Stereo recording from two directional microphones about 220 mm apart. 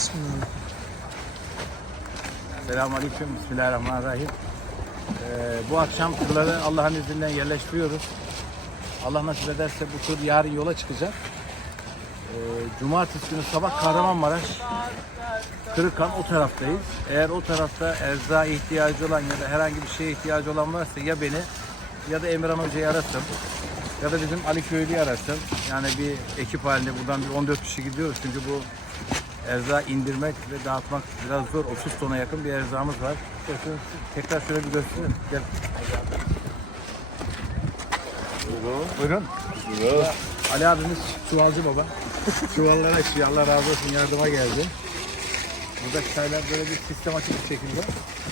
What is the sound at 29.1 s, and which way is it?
Speech, centre (ahead or behind).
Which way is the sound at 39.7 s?
25° right (ahead or behind).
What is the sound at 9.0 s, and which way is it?
Speech, 20° right (ahead or behind).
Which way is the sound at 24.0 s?
Centre (ahead or behind).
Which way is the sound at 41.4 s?
45° left (ahead or behind).